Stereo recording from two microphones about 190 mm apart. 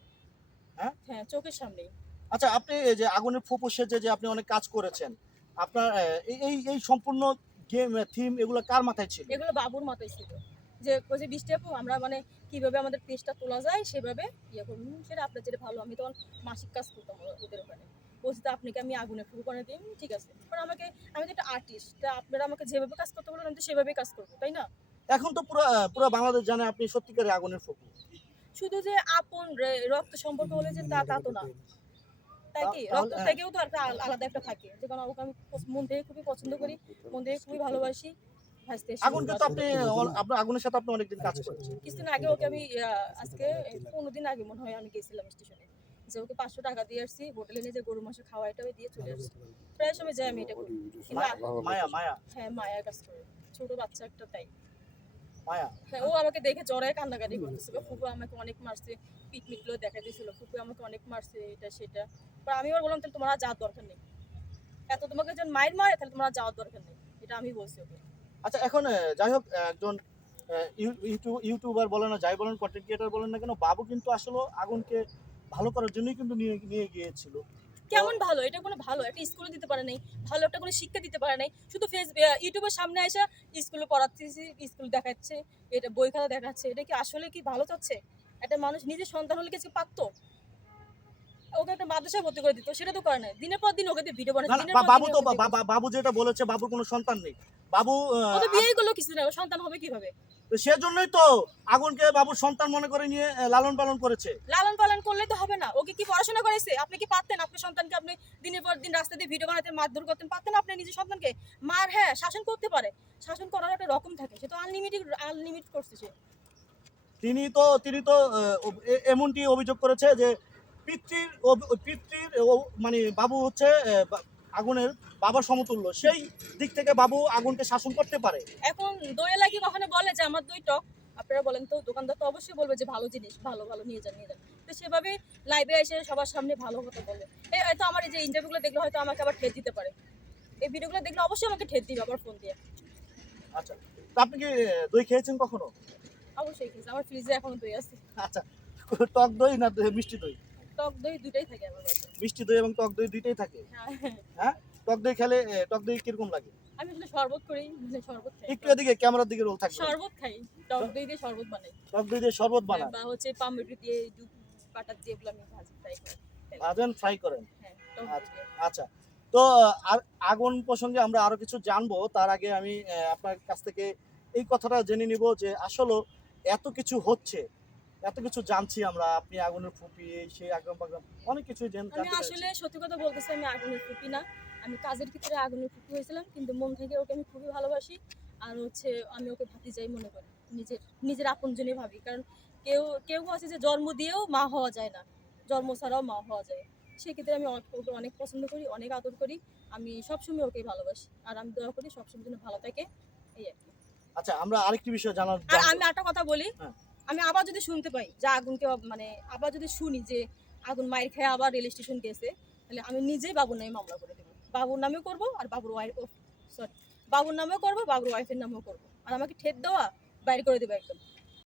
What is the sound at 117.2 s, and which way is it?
Speech, centre (ahead or behind).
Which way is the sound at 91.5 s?
5° left (ahead or behind).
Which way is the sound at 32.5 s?
Centre (ahead or behind).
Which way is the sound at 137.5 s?
5° left (ahead or behind).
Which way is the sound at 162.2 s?
5° right (ahead or behind).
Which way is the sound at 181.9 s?
5° left (ahead or behind).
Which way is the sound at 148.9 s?
Centre (ahead or behind).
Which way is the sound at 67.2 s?
5° left (ahead or behind).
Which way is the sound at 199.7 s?
5° left (ahead or behind).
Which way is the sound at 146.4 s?
5° left (ahead or behind).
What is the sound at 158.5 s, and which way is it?
Speech, 5° right (ahead or behind).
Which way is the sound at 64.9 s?
5° left (ahead or behind).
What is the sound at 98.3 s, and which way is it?
Speech, 5° left (ahead or behind).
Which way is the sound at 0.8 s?
Centre (ahead or behind).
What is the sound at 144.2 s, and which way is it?
Speech, 5° right (ahead or behind).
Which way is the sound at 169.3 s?
5° right (ahead or behind).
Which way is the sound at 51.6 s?
5° right (ahead or behind).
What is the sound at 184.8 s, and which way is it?
Speech, 5° left (ahead or behind).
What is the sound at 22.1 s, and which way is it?
Speech, 5° left (ahead or behind).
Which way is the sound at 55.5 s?
Centre (ahead or behind).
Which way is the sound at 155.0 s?
5° right (ahead or behind).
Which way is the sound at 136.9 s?
60° right (ahead or behind).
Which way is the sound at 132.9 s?
5° left (ahead or behind).